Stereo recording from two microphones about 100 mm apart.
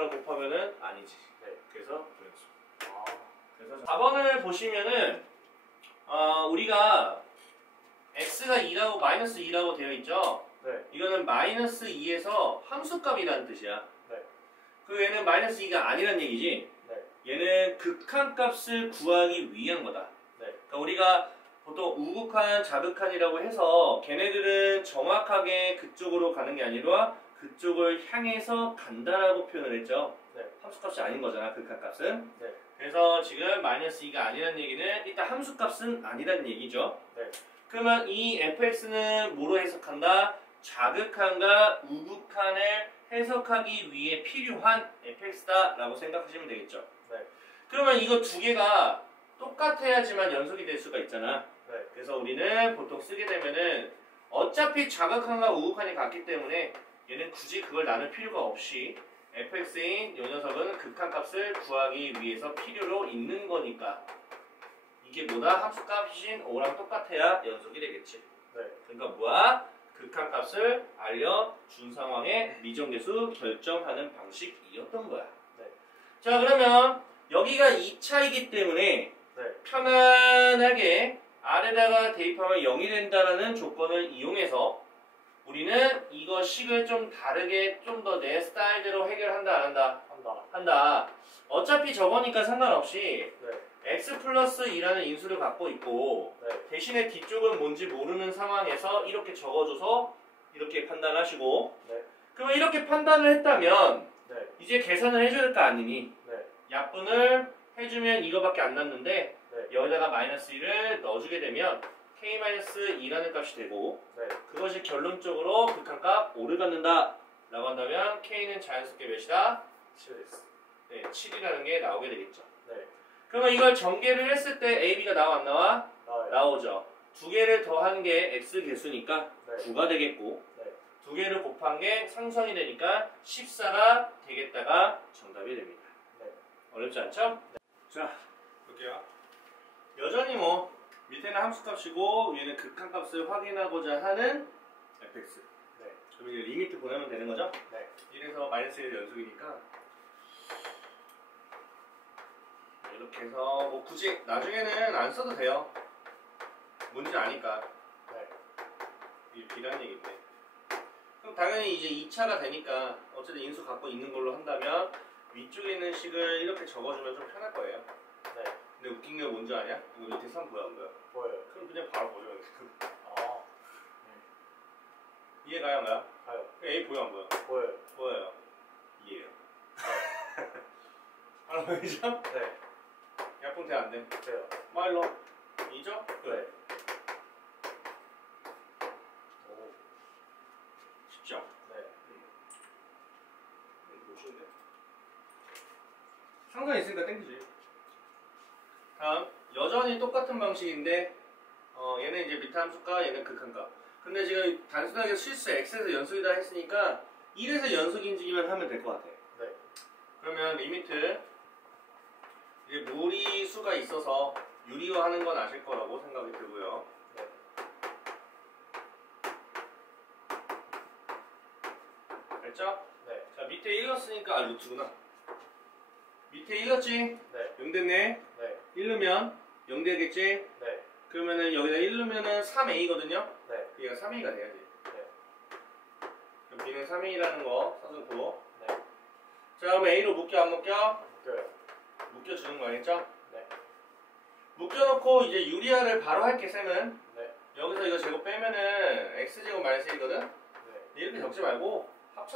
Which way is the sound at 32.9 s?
10° right (ahead or behind).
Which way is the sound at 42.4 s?
15° right (ahead or behind).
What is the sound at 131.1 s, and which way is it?
Speech, 10° right (ahead or behind).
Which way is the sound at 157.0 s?
10° right (ahead or behind).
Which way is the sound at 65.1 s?
10° right (ahead or behind).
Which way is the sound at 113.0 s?
15° right (ahead or behind).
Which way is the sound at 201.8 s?
10° right (ahead or behind).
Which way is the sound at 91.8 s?
10° right (ahead or behind).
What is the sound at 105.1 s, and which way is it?
Speech, 5° right (ahead or behind).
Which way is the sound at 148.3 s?
10° right (ahead or behind).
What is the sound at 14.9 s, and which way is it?
Speech, 10° right (ahead or behind).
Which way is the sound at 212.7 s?
15° right (ahead or behind).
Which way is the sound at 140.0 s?
10° right (ahead or behind).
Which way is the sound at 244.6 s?
5° right (ahead or behind).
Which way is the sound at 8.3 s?
10° right (ahead or behind).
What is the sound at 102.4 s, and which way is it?
Speech, 5° right (ahead or behind).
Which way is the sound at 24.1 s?
5° right (ahead or behind).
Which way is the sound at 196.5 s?
Centre (ahead or behind).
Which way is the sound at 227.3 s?
Centre (ahead or behind).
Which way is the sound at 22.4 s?
15° right (ahead or behind).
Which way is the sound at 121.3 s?
10° right (ahead or behind).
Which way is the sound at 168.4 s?
10° right (ahead or behind).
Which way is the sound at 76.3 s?
10° right (ahead or behind).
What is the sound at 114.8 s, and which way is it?
Speech, 5° right (ahead or behind).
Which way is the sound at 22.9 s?
10° right (ahead or behind).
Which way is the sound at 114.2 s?
5° right (ahead or behind).